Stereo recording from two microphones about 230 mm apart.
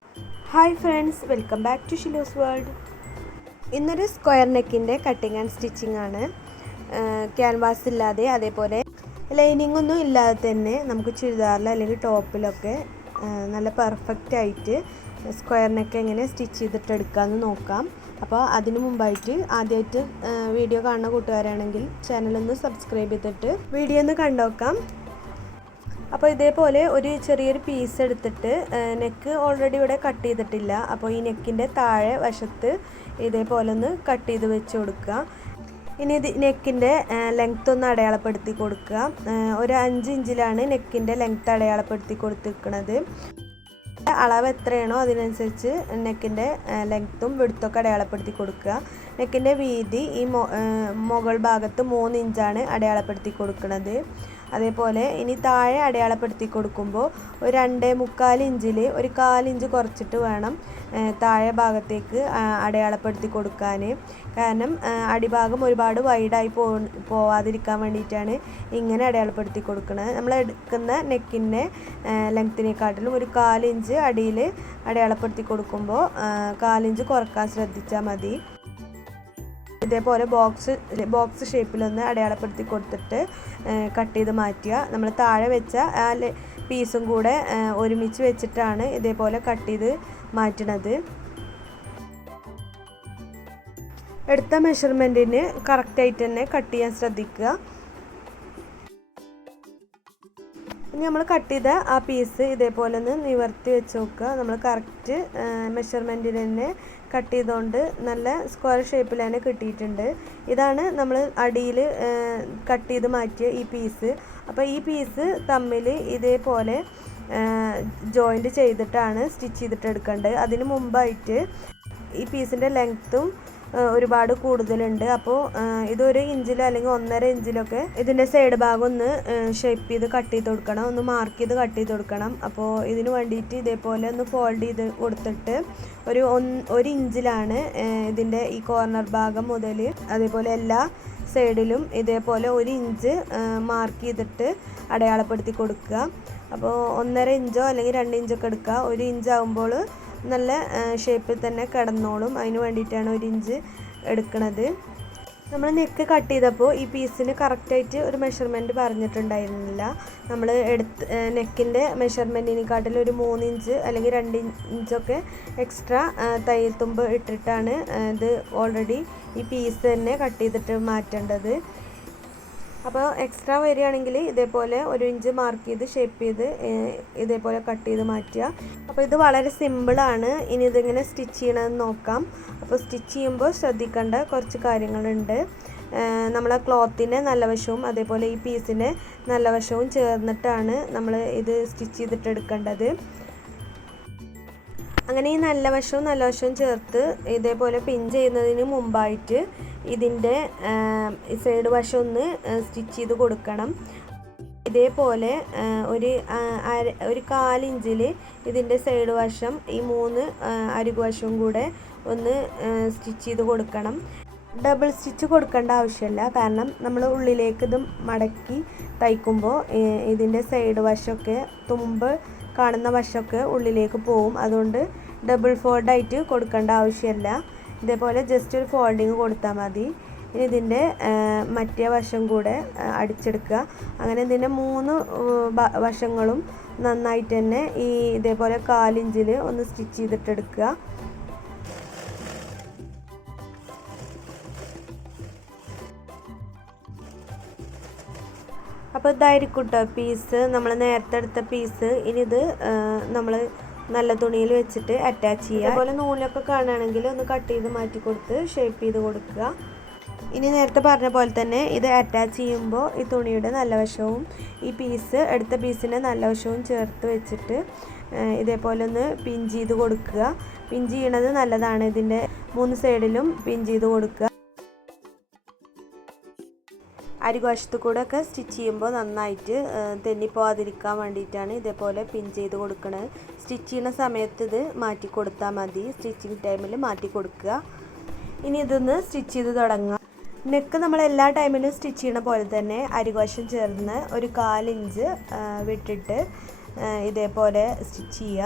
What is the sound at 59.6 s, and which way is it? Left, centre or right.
A woman's voice, centre.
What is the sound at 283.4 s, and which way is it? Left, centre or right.
A woman's voice, centre.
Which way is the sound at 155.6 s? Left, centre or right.
Centre.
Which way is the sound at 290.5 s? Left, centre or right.
Centre.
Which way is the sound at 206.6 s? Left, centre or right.
Centre.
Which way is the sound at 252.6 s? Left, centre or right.
Centre.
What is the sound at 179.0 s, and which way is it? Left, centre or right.
A woman's voice, centre.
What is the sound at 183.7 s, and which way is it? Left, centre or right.
A woman's voice, centre.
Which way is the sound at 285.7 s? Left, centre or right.
Right.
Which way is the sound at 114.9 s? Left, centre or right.
Centre.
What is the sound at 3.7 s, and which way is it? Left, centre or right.
Speech, centre.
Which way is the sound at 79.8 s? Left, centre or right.
Centre.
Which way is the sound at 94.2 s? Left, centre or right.
Centre.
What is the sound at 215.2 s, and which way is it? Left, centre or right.
Speech, centre.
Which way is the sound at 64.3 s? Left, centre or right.
Centre.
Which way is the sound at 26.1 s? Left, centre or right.
Centre.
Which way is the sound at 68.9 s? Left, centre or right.
Centre.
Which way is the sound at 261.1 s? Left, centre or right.
Centre.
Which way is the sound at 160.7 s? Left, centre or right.
Centre.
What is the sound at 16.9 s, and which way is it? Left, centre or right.
Speech, left.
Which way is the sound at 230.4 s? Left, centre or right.
Centre.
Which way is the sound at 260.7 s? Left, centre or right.
Centre.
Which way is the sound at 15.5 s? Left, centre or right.
Centre.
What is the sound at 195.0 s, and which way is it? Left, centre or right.
A woman's voice, centre.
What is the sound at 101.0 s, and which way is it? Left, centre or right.
A woman's voice, centre.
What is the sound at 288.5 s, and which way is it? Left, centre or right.
Speech, centre.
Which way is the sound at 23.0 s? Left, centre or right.
Left.